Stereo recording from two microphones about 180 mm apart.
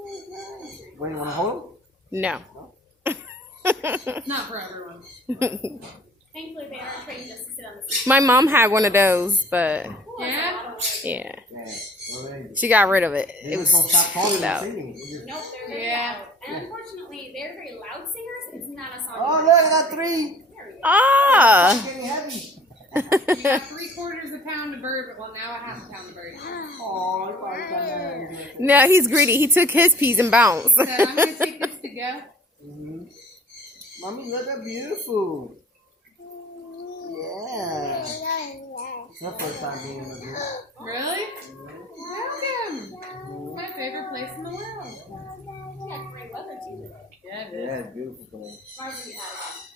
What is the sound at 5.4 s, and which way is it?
Speech, 15° right (ahead or behind).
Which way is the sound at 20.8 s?
10° right (ahead or behind).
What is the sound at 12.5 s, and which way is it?
Speech, 10° right (ahead or behind).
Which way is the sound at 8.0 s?
10° right (ahead or behind).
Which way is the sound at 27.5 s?
60° left (ahead or behind).